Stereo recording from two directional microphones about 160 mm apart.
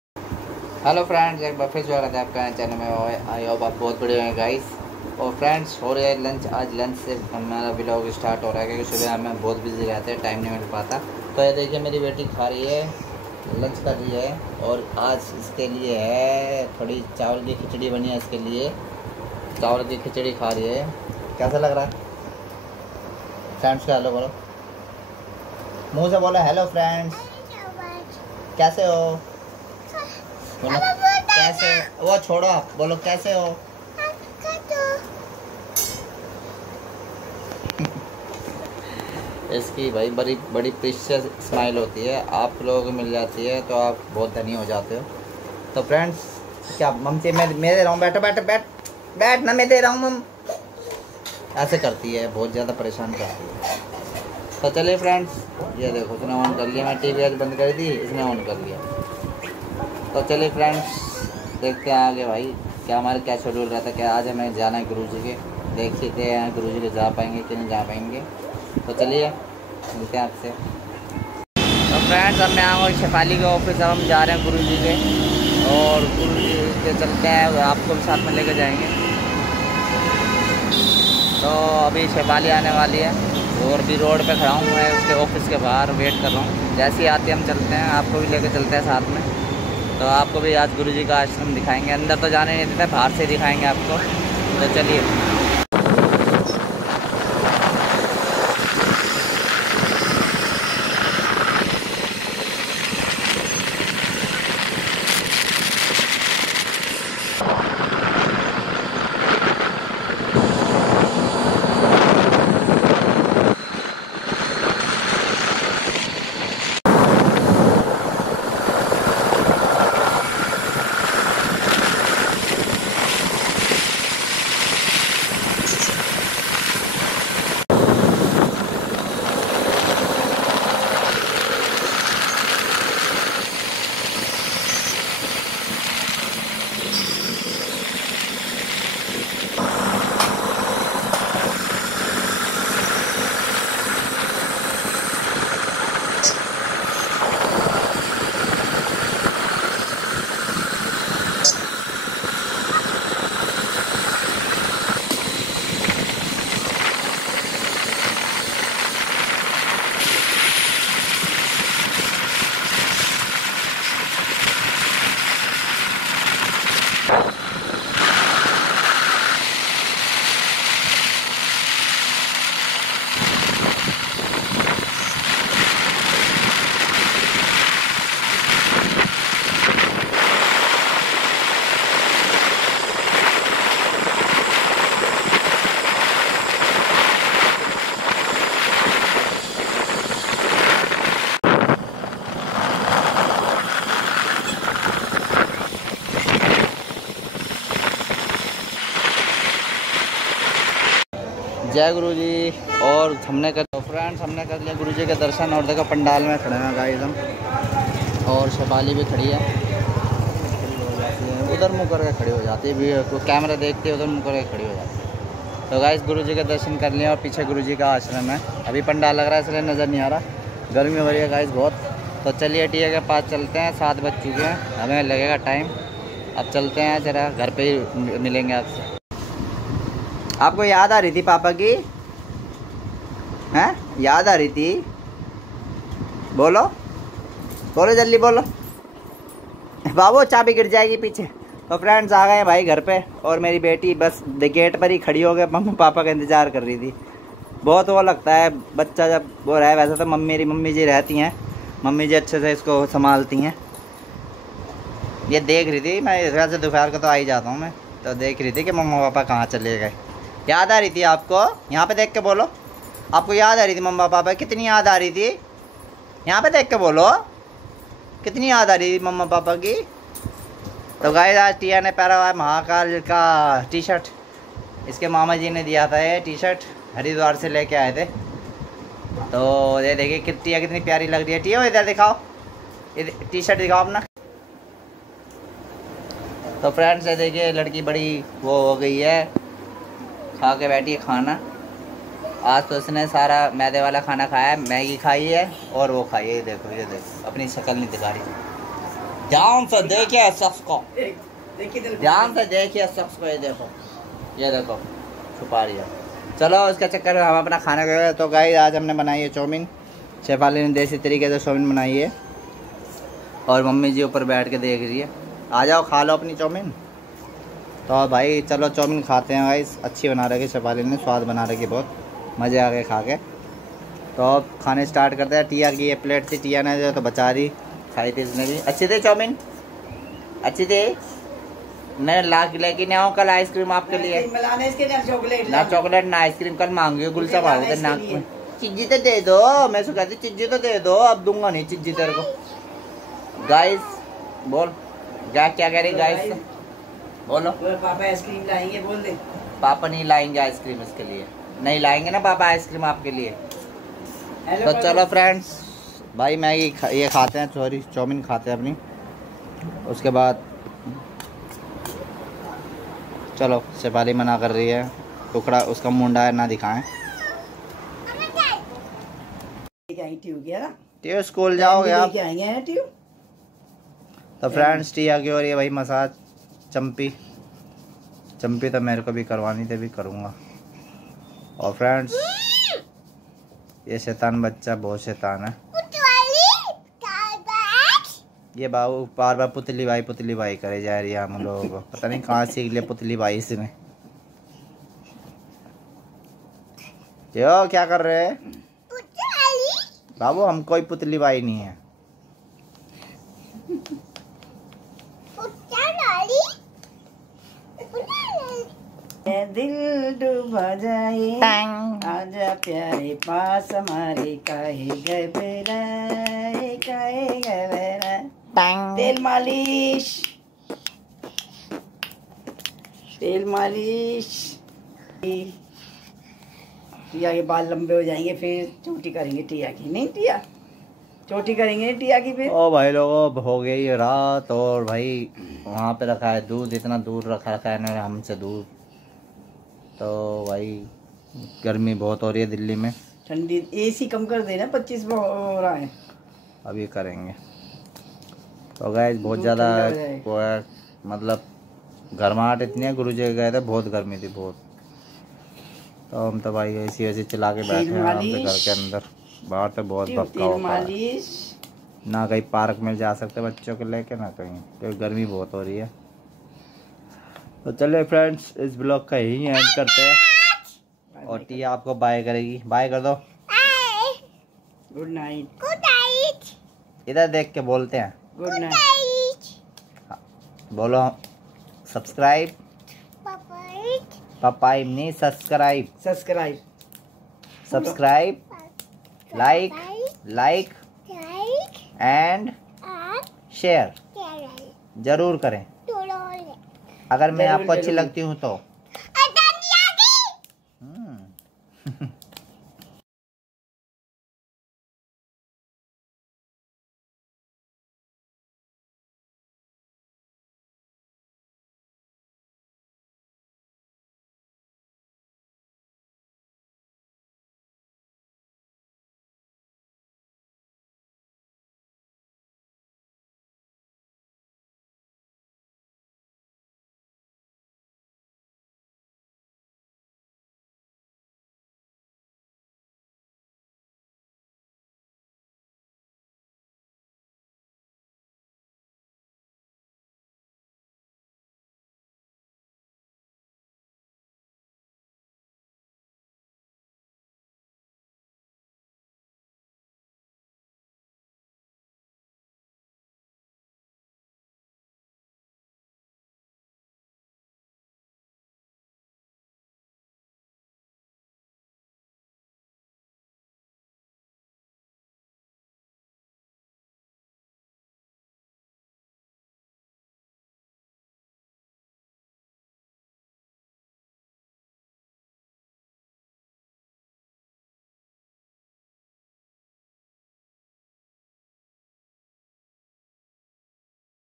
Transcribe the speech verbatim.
Hello friends, एक बार फिर स्वागत है आपका चैनल में। आई होप आप बहुत बढ़िया हैं गाइस। और फ्रेंड्स हो रहा है लंच। आज लंच से हमारा व्लॉग स्टार्ट हो रहा है क्योंकि सुबह हमें बहुत बिजी रहते हैं, टाइम नहीं मिल पाता। तो ये देखिए मेरी बेटी खा रही है, लंच कर रही है। और आज इसके लिए है थोड़ी चावल की खिचड़ी बनी है, इसके लिए चावल की खिचड़ी खा रही है। कैसा लग रहा है फ्रेंड्स? का हेलो बोलो, मुँह से बोलो हेलो फ्रेंड्स। कैसे हो? बोलो कैसे, वो छोड़ो, बोलो कैसे हो? इसकी भाई बड़ी बड़ी प्रीशियस स्माइल होती है, आप लोगों को मिल जाती है तो आप बहुत धनी हो जाते हो। तो फ्रेंड्स क्या मम्मी मैं मैं दे रहा हूँ, बैठो बैठो बैठ बैठ ना, मैं दे रहा हूँ मम। ऐसे करती है, बहुत ज़्यादा परेशान करती है। तो चलिए फ्रेंड्स, ये देखो इसने ऑन कर लिया। मैं टीवी आज बंद करी थी, इसने ऑन कर लिया। तो चलिए फ्रेंड्स देखते हैं आगे भाई क्या हमारे क्या शेड्यूल रहता है। क्या आज हमें जाना है गुरु जी के, देखते हैं गुरु जी के जा पाएंगे कि नहीं जा पाएंगे। तो चलिए मिलते हैं आपसे। तो फ्रेंड्स अब मैं आऊँगा शेफाली के ऑफिस, अब हम जा रहे हैं गुरु जी के। और गुरु जी के चलते हैं, आपको भी साथ में लेकर जाएंगे। तो अभी शेफाली आने वाली है और भी रोड पे खड़ा हूँ मैं, उसके ऑफिस के बाहर वेट कर रहा हूँ। जैसे ही आते हम चलते हैं, आपको भी लेकर चलते हैं साथ में। तो आपको भी आज गुरु जी का आश्रम दिखाएंगे, अंदर तो जाने नहीं देते, बाहर से दिखाएंगे आपको। तो चलिए जय गुरु जी। और हमने कर तो फ्रेंड्स हमने कर लिया गुरु जी के दर्शन और देखो पंडाल में खड़े हैं गाइस हम, और शेफाली भी खड़ी है, उधर मुँह करके खड़ी हो जाती है, तो कैमरा देखते हैं उधर मुँह करके खड़ी हो जाती है। तो गाइस गुरु जी के दर्शन कर लिए और पीछे गुरु जी का आश्रम है, अभी पंडाल लग रहा है इसलिए नज़र नहीं आ रहा, गर्मी हो रही है गाइस बहुत। तो चलिए टी ए के पास चलते हैं, सात बज चुके हैं, हमें लगेगा टाइम, अब चलते हैं ज़रा, घर पे ही मिलेंगे आपसे। आपको याद आ रही थी पापा की? हैं याद आ रही थी? बोलो बोलो जल्दी बोलो बाबू, चाबी गिर जाएगी पीछे। तो फ्रेंड्स आ गए हैं भाई घर पे, और मेरी बेटी बस गेट पर ही खड़ी हो गए, मम्मी पापा का इंतज़ार कर रही थी। बहुत वो लगता है बच्चा जब वो रहे, वैसे तो मम्मी मेरी मम्मी जी रहती हैं, मम्मी जी अच्छे से इसको संभालती हैं। ये देख रही थी, मैं इस वजह से दोपहर को तो आ ही जाता हूँ मैं, तो देख रही थी कि मम्मा पापा कहाँ चले गए। याद आ रही थी आपको? यहाँ पे देख के बोलो, आपको याद आ रही थी मम्मा पापा? कितनी याद आ रही थी? यहाँ पे देख के बोलो, कितनी याद आ रही थी मम्मा पापा की? तो गाइस आज टिया ने पहना हुआ है महाकाल का टी शर्ट, इसके मामा जी ने दिया था ये टी शर्ट, हरिद्वार से लेके आए थे। तो ये देखिए कि टिया कितनी प्यारी लग रही है। टिया इधर दिखाओ, इधर टी शर्ट दिखाओ अपना। तो फ्रेंड्स ये देखिए लड़की बड़ी वो हो गई है, खा के बैठी है खाना। आज तो उसने सारा मैदे वाला खाना खाया है, मैगी खाई है और वो खाई है, देखो ये देखो अपनी शक्ल नहीं दिखा रही। ध्यान से देखिए शख्स को, ध्यान से देखिए शख्स को, ये देखो ये देखो छुपा रही है। चलो उसके चक्कर में हम अपना खाना खाए। तो गाइस आज हमने बनाई है चाउमीन, शेफाली ने देसी तरीके से चाउमीन बनाई है और मम्मी जी ऊपर बैठ के देख रही है। आ जाओ खा लो अपनी चाउमीन। तो भाई चलो चाउमीन खाते हैं गाइस। अच्छी बना रखी शेफाली ने, स्वाद बना रखी, बहुत मज़े आ गए खा के। तो अब खाने स्टार्ट करते हैं। टिया की ये प्लेट थी, टिया ने जो तो बचा रही, खाई थी इसने भी। अच्छी थी चाउमीन, अच्छी थी। मैं ला के लेके नहीं आऊँ कल आइसक्रीम आपके लिए। ना चॉकलेट ना आइसक्रीम, कल मांगी गुलसा मांगो नाक में। चिज्जी तो दे दो, मैं सो कहती चिज्जी तो दे दो, अब दूंगा नहीं चिज्जी तेरे को। गाइस बोल क्या क्या कह रही गाइस, बोलो। पापा आइसक्रीम लाएंगे, बोल दे। पापा नहीं लाएंगे आइसक्रीम इसके लिए, नहीं लाएंगे ना पापा आइसक्रीम आपके लिए। तो चलो फ्रेंड्स भाई मैगी खा, ये खाते हैं, सॉरी चाउमीन खाते हैं अपनी, उसके बाद चलो। शेफाली मना कर रही है, टुकड़ा उसका मुंडा है ना दिखाएं। ट्यू स्कूल जाओगे आप? तो फ्रेंड्स टिया की हो रही है भाई मसाज। चंपी चंपी तो मेरे को भी करवानी थी, भी करूँगा। और फ्रेंड्स ये शैतान बच्चा बहुत शैतान है। ये बाबू बार बार पुतली भाई पुतली भाई करे जा रही है हम लोगों को, पता नहीं कहाँ सीख लिया पुतली भाई इसने। यो क्या कर रहे हैं बाबू? हम कोई पुतली भाई नहीं है। दिल डूबा जाए आजा प्यारे पास हमारे, काहे घबराए काहे घबराए। तेल मालिश तेल मालिश। टिया के बाल लंबे हो जाएंगे, फिर चोटी करेंगे टिया की। नहीं टिया चोटी करेंगे टिया की फिर। ओ भाई लोगों हो गई रात, और भाई वहाँ पे रखा है दूध, इतना दूर रखा रखा है ना हमसे दूर। तो भाई गर्मी बहुत हो रही है दिल्ली में। ठंडी एसी कम कर देना, पच्चीस में हो रहा है। अभी करेंगे। तो गाइस बहुत ज़्यादा वो है, मतलब गर्माहट इतनी है। गुरु जी गए थे, बहुत गर्मी थी बहुत। तो हम तो भाई एसी वैसे चला के बैठे हैं आराम से घर के अंदर। बाहर तो बहुत भक्का होता है, ना कहीं पार्क में जा सकते बच्चों को लेके, ना कहीं, क्योंकि गर्मी बहुत हो रही है। तो चलिए फ्रेंड्स इस ब्लॉग का यही एंड करते हैं। और टिया आपको बाय करेगी, बाय कर दो। Good night. गुड नाइट इधर देख के बोलते हैं। गुड नाइट बोलो। सब्सक्राइब पापाई नहीं subscribe subscribe subscribe like like and share जरूर करें अगर मैं आपको अच्छी लगती हूँ तो।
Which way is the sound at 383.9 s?
15° left (ahead or behind).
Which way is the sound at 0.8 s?
5° left (ahead or behind).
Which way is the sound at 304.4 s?
30° right (ahead or behind).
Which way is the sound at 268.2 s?
5° left (ahead or behind).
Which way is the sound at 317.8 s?
10° left (ahead or behind).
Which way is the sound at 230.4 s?
15° left (ahead or behind).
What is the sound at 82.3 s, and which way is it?
Speech, 10° left (ahead or behind).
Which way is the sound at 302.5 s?
60° right (ahead or behind).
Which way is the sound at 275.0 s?
5° left (ahead or behind).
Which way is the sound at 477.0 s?
5° left (ahead or behind).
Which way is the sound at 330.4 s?
15° left (ahead or behind).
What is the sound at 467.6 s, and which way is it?
Speech, 10° left (ahead or behind).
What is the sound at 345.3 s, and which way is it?
Speech, 10° left (ahead or behind).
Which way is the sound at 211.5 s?
20° right (ahead or behind).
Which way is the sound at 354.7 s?
25° left (ahead or behind).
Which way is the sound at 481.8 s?
5° left (ahead or behind).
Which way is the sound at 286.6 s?
5° left (ahead or behind).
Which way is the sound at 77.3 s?
10° left (ahead or behind).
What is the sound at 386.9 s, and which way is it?
Child singing, 10° left (ahead or behind).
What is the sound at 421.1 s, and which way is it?
Finger snapping, centre (ahead or behind).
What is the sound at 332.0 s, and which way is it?
Speech, 10° left (ahead or behind).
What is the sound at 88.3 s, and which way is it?
Speech, 10° left (ahead or behind).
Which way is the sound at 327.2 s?
10° left (ahead or behind).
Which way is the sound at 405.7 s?
20° left (ahead or behind).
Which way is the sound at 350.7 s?
15° left (ahead or behind).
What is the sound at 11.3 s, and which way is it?
Speech, 20° right (ahead or behind).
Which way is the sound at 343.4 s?
15° left (ahead or behind).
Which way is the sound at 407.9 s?
20° left (ahead or behind).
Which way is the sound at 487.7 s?
10° left (ahead or behind).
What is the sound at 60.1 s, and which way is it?
Speech, 10° left (ahead or behind).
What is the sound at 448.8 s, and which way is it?
Speech, 10° left (ahead or behind).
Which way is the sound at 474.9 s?
10° left (ahead or behind).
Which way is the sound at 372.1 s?
30° left (ahead or behind).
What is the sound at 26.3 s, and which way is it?
Speech, 45° right (ahead or behind).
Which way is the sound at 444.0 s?
15° left (ahead or behind).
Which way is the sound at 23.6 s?
50° right (ahead or behind).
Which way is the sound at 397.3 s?
15° left (ahead or behind).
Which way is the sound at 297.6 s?
45° left (ahead or behind).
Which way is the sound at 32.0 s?
55° right (ahead or behind).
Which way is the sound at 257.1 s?
5° left (ahead or behind).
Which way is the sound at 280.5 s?
5° left (ahead or behind).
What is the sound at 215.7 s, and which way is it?
Speech, 5° left (ahead or behind).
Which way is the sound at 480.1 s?
10° left (ahead or behind).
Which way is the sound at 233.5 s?
15° left (ahead or behind).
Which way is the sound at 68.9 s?
5° left (ahead or behind).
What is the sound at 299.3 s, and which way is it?
Speech, 50° left (ahead or behind).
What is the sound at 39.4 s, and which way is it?
Speech, centre (ahead or behind).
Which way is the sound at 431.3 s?
10° left (ahead or behind).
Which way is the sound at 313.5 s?
10° left (ahead or behind).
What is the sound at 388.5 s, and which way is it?
Speech, 10° left (ahead or behind).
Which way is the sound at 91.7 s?
10° left (ahead or behind).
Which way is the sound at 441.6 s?
5° left (ahead or behind).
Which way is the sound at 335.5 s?
15° left (ahead or behind).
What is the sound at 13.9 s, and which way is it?
Speech, 40° right (ahead or behind).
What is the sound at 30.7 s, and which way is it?
A child's voice, 10° left (ahead or behind).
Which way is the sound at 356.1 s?
10° left (ahead or behind).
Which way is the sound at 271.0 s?
5° left (ahead or behind).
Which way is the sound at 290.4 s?
Centre (ahead or behind).